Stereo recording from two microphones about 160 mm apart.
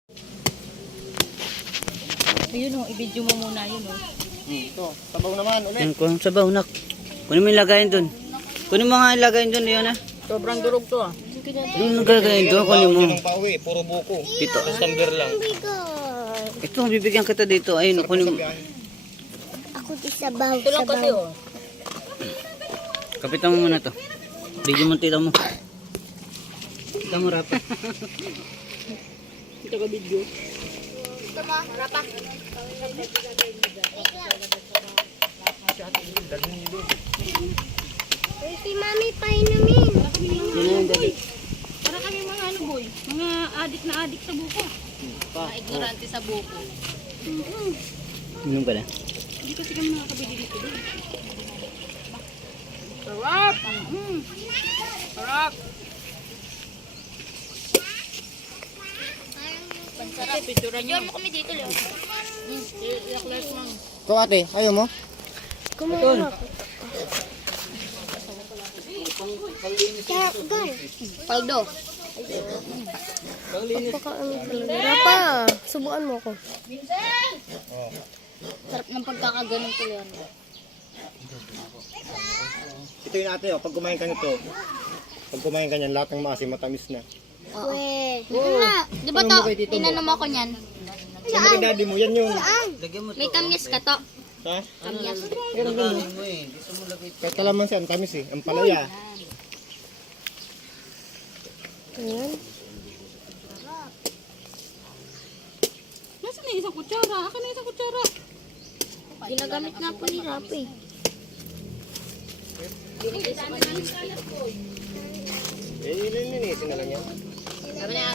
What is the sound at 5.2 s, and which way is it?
Speech, 30° left (ahead or behind).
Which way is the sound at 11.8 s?
15° left (ahead or behind).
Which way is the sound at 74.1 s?
10° left (ahead or behind).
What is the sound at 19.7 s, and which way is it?
Speech, 10° right (ahead or behind).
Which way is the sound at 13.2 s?
60° left (ahead or behind).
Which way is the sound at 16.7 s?
10° left (ahead or behind).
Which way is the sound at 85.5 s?
40° right (ahead or behind).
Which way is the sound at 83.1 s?
45° right (ahead or behind).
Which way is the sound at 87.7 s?
30° left (ahead or behind).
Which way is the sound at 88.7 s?
20° right (ahead or behind).